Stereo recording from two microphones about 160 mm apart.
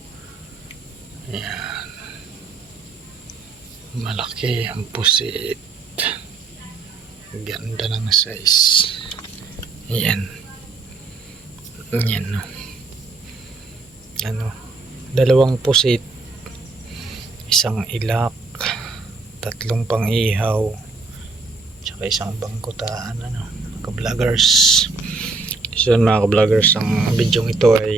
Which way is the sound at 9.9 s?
5° left (ahead or behind).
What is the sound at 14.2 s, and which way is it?
Speech, 5° left (ahead or behind).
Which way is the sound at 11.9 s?
10° left (ahead or behind).